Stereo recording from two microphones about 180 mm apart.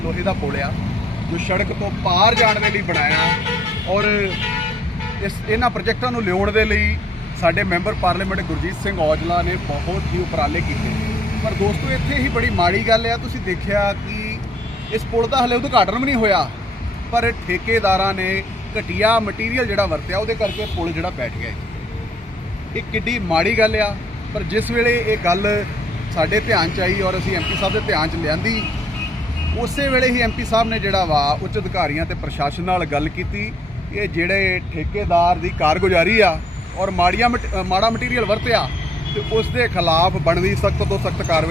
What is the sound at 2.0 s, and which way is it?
Speech, 60° right (ahead or behind).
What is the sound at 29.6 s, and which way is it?
Speech, 20° right (ahead or behind).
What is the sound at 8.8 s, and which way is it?
Speech, 25° right (ahead or behind).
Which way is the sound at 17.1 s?
10° right (ahead or behind).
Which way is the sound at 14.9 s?
20° right (ahead or behind).